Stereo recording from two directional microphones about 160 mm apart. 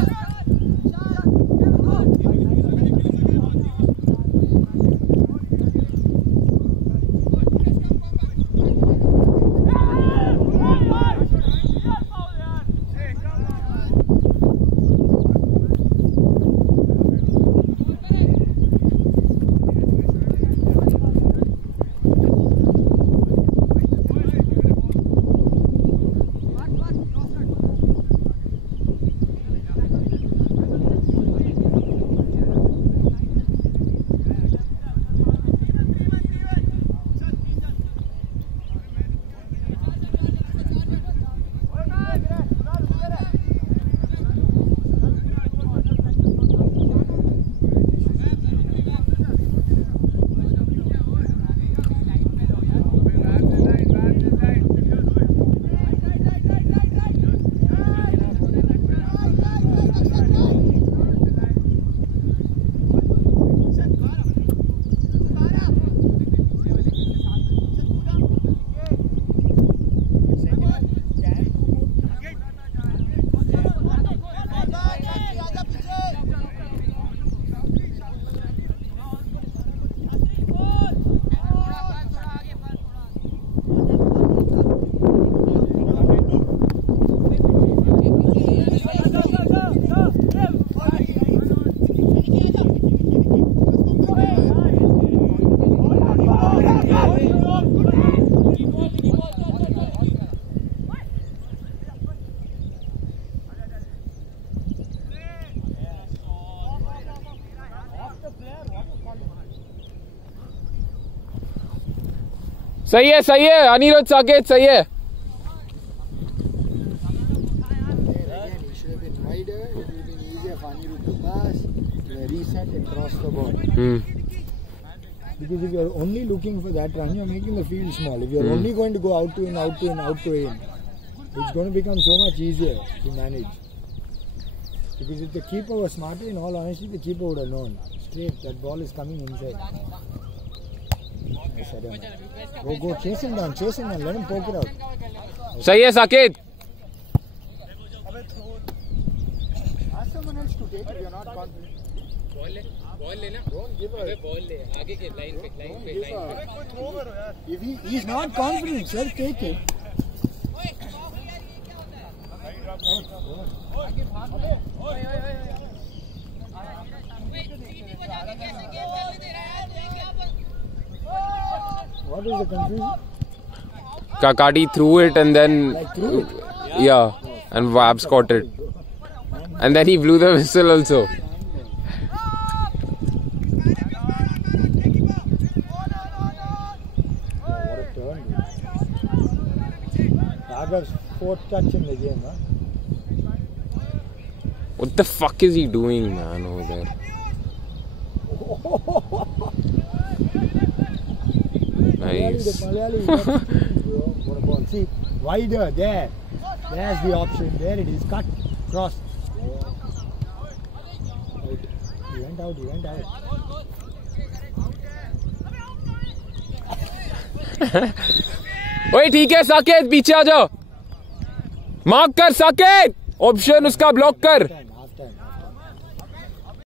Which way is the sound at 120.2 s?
25° right (ahead or behind).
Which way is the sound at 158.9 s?
25° left (ahead or behind).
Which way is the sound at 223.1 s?
15° left (ahead or behind).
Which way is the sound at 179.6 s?
10° left (ahead or behind).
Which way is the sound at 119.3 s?
20° left (ahead or behind).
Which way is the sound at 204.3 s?
20° left (ahead or behind).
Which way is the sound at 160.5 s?
50° right (ahead or behind).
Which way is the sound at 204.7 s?
Centre (ahead or behind).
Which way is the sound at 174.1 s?
5° left (ahead or behind).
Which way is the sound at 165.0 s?
10° left (ahead or behind).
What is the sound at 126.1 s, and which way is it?
Speech, 45° left (ahead or behind).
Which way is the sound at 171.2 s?
25° right (ahead or behind).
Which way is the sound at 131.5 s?
40° left (ahead or behind).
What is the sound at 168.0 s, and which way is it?
Speech, 90° right.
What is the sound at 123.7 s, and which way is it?
Speech, 10° left (ahead or behind).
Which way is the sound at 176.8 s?
20° left (ahead or behind).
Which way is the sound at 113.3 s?
10° right (ahead or behind).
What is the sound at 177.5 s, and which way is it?
Speech, 5° left (ahead or behind).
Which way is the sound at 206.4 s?
25° right (ahead or behind).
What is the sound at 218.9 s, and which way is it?
Speech, 10° left (ahead or behind).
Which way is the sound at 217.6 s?
5° left (ahead or behind).